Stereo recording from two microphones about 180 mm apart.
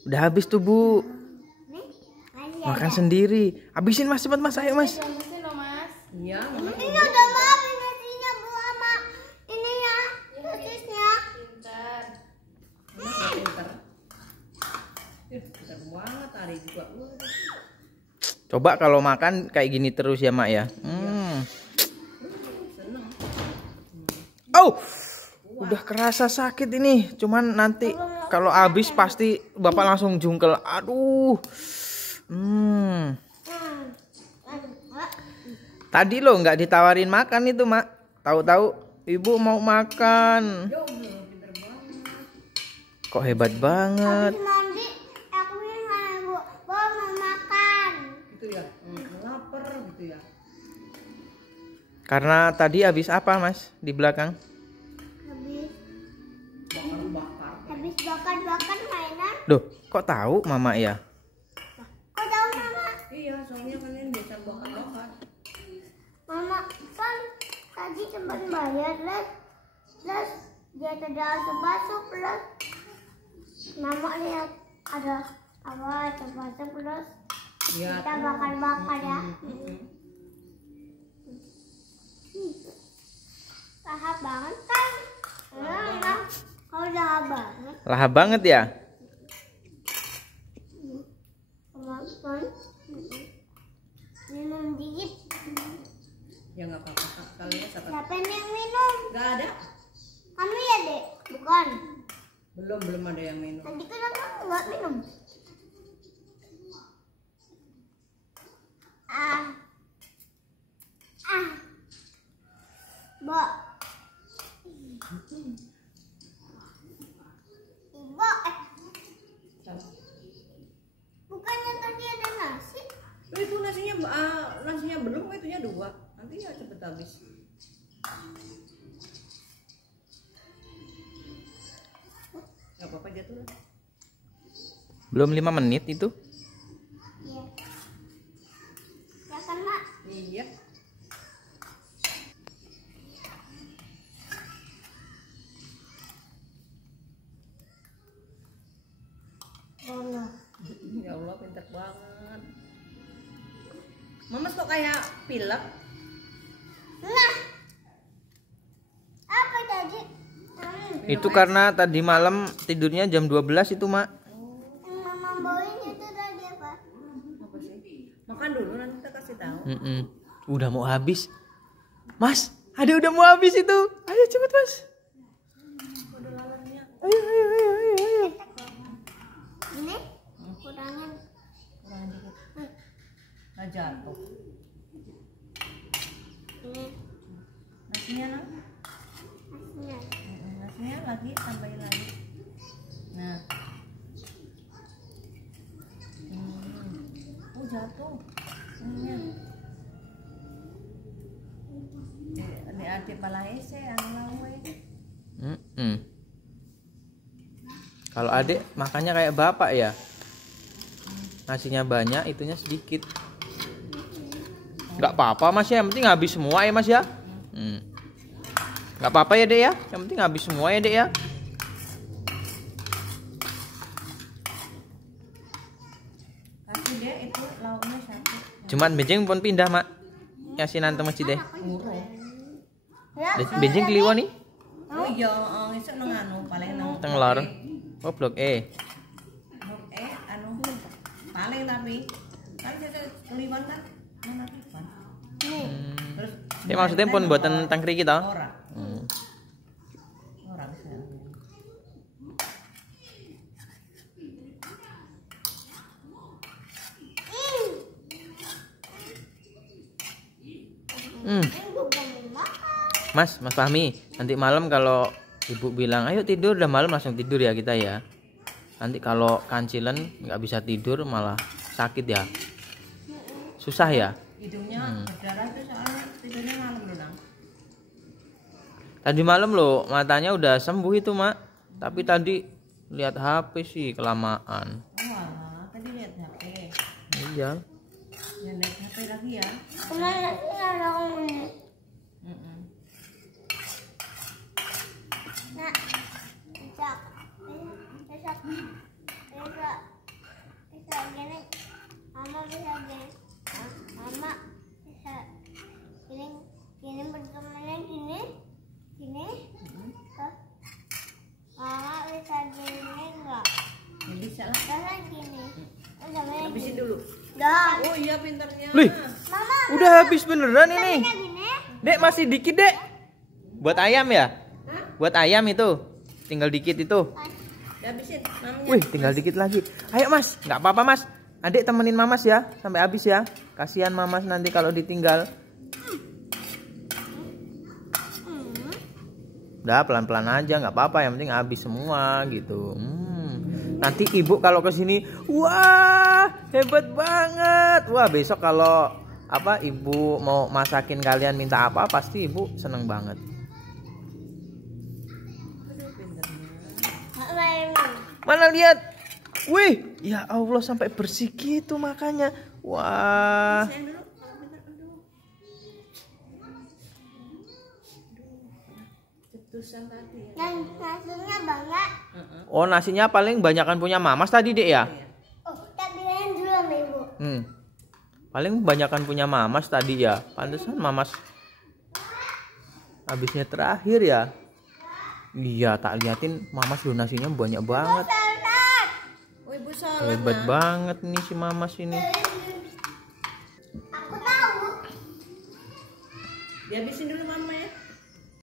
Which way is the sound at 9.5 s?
10° left (ahead or behind).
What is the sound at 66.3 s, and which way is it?
Hands, 10° left (ahead or behind).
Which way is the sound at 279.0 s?
5° left (ahead or behind).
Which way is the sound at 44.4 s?
15° right (ahead or behind).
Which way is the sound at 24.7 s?
15° right (ahead or behind).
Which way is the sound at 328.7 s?
20° right (ahead or behind).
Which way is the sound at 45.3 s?
10° right (ahead or behind).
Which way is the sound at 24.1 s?
15° right (ahead or behind).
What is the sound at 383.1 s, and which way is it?
A man's voice, 15° right (ahead or behind).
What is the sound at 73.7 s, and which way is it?
A child's voice, 10° left (ahead or behind).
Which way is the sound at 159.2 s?
15° right (ahead or behind).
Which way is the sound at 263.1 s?
10° left (ahead or behind).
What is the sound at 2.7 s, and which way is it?
Speech, 5° left (ahead or behind).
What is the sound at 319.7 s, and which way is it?
A child's voice, centre (ahead or behind).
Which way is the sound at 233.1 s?
5° left (ahead or behind).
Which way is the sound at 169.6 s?
5° right (ahead or behind).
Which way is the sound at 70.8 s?
10° left (ahead or behind).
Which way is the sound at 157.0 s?
20° right (ahead or behind).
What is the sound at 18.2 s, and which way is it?
Speech, 5° left (ahead or behind).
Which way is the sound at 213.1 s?
25° right (ahead or behind).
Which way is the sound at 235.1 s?
70° right (ahead or behind).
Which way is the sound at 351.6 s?
15° right (ahead or behind).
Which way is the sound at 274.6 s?
65° right (ahead or behind).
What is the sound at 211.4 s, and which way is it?
Speech, 15° left (ahead or behind).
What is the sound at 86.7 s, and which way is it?
A child's voice, 10° right (ahead or behind).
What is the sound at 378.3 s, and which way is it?
A man's voice, 10° right (ahead or behind).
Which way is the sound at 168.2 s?
75° right (ahead or behind).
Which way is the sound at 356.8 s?
35° right (ahead or behind).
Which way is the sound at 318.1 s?
70° right (ahead or behind).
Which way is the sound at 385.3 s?
15° right (ahead or behind).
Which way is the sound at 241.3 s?
65° right (ahead or behind).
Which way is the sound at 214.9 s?
Centre (ahead or behind).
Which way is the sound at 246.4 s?
5° left (ahead or behind).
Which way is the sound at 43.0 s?
5° left (ahead or behind).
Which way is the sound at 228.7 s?
5° left (ahead or behind).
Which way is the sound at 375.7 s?
30° left (ahead or behind).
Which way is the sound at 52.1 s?
5° left (ahead or behind).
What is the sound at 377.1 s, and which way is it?
Speech, 15° left (ahead or behind).